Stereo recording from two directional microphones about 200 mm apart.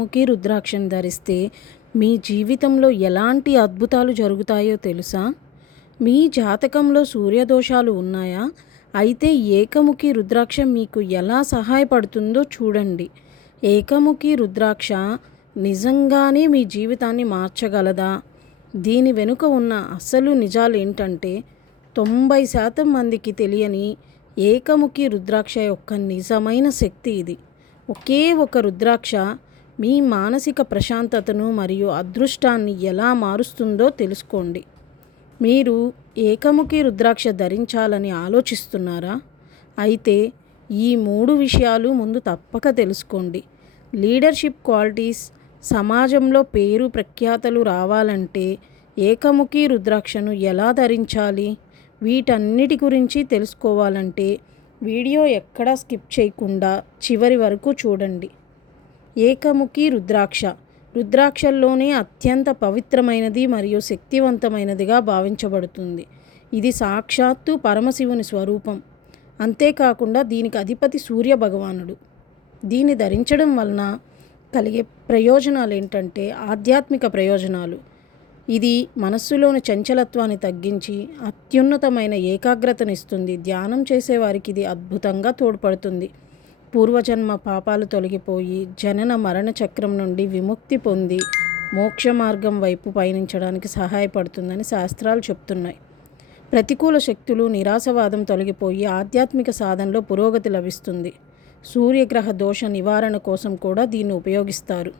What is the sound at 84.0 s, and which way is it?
Speech, 45° left (ahead or behind).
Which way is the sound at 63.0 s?
45° left (ahead or behind).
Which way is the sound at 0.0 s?
45° left (ahead or behind).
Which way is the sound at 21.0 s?
50° left (ahead or behind).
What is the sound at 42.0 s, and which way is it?
A woman's voice, 45° left (ahead or behind).